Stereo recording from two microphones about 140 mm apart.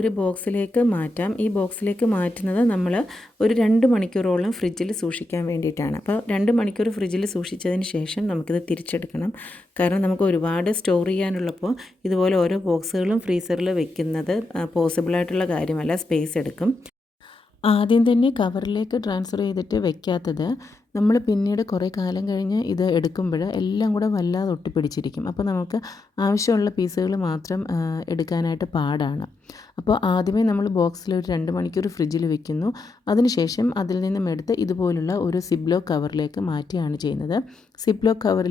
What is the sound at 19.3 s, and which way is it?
Speech, 30° left (ahead or behind).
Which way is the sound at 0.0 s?
10° left (ahead or behind).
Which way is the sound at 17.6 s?
40° left (ahead or behind).